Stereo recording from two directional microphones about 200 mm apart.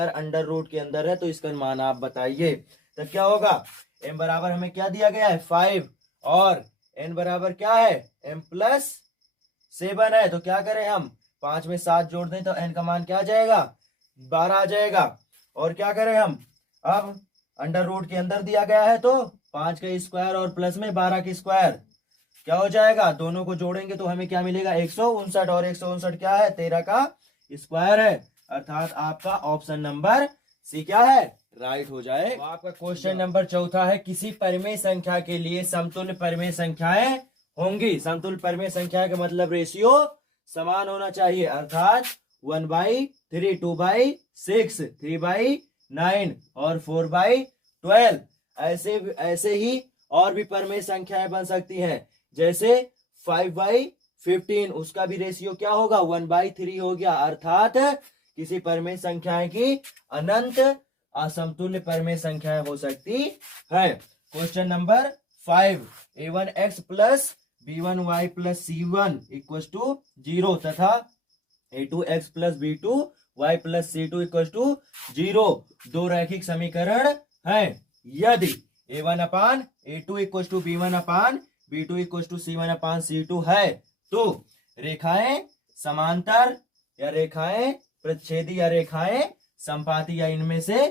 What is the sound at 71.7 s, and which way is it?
Speech, 10° right (ahead or behind).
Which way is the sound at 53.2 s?
20° right (ahead or behind).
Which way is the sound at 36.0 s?
Centre (ahead or behind).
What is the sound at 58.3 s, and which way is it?
Speech, 20° right (ahead or behind).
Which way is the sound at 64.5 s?
30° right (ahead or behind).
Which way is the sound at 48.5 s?
20° right (ahead or behind).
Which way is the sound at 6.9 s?
20° right (ahead or behind).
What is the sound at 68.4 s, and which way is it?
Speech, 20° right (ahead or behind).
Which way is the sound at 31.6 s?
25° right (ahead or behind).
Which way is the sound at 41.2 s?
25° right (ahead or behind).